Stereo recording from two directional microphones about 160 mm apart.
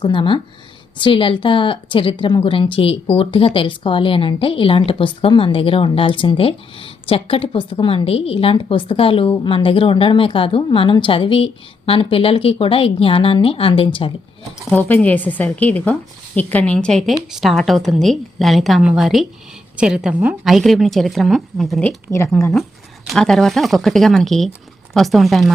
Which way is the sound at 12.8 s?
35° left (ahead or behind).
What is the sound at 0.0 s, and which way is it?
Speech, 30° left (ahead or behind).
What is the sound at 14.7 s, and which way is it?
A woman's voice, 10° left (ahead or behind).